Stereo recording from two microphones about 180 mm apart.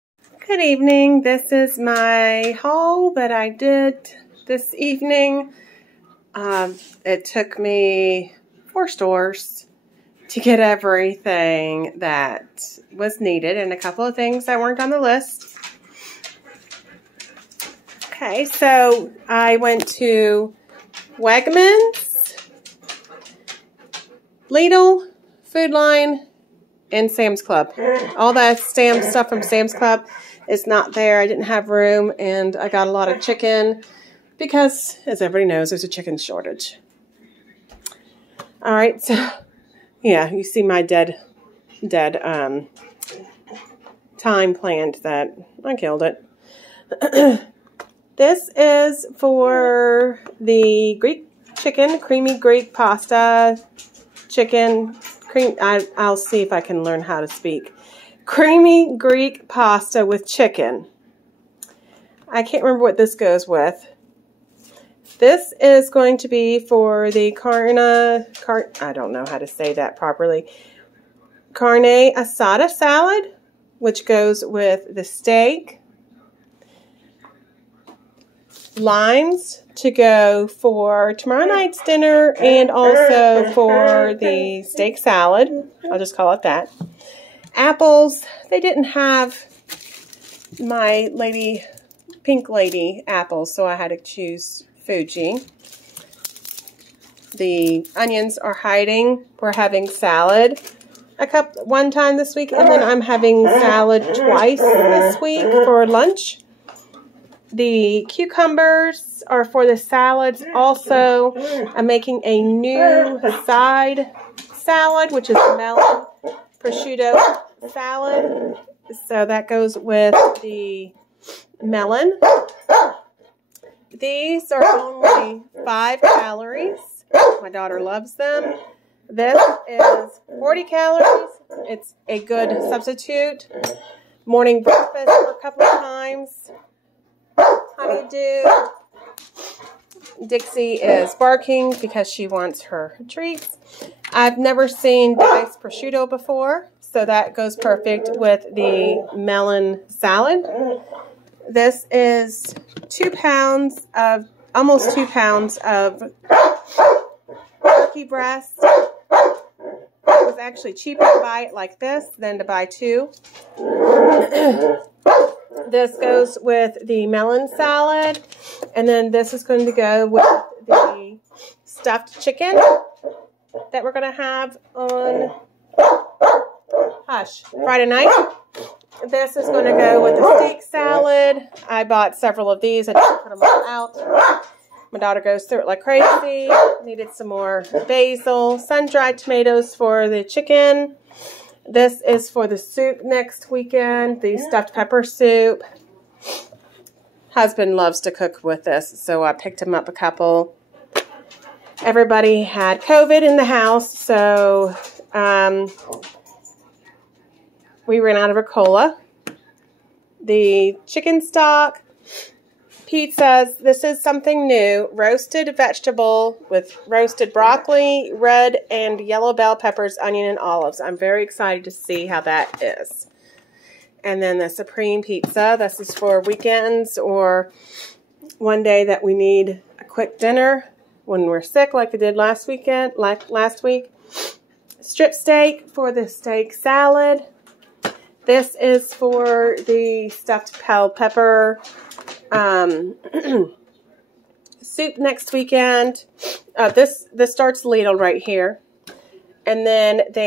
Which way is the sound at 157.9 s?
15° right (ahead or behind).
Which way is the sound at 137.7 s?
15° right (ahead or behind).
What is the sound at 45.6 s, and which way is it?
Speech, 5° left (ahead or behind).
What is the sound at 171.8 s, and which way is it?
Speech, centre (ahead or behind).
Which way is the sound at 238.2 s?
5° right (ahead or behind).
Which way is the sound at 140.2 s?
Centre (ahead or behind).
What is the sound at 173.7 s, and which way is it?
Speech, 10° right (ahead or behind).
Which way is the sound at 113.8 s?
5° right (ahead or behind).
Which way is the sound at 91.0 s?
10° left (ahead or behind).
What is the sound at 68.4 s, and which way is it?
Speech, centre (ahead or behind).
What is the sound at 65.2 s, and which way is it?
Speech, centre (ahead or behind).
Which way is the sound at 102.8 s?
5° left (ahead or behind).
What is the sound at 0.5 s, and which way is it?
Speech, 10° left (ahead or behind).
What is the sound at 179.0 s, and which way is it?
Speech, 20° right (ahead or behind).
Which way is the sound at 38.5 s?
5° right (ahead or behind).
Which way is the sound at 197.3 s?
Centre (ahead or behind).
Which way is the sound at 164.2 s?
10° right (ahead or behind).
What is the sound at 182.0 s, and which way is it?
A woman's voice, centre (ahead or behind).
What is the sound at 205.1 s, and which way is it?
Speech, 10° right (ahead or behind).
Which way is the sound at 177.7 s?
5° right (ahead or behind).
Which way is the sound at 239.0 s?
20° right (ahead or behind).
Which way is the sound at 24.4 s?
5° left (ahead or behind).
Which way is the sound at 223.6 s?
Centre (ahead or behind).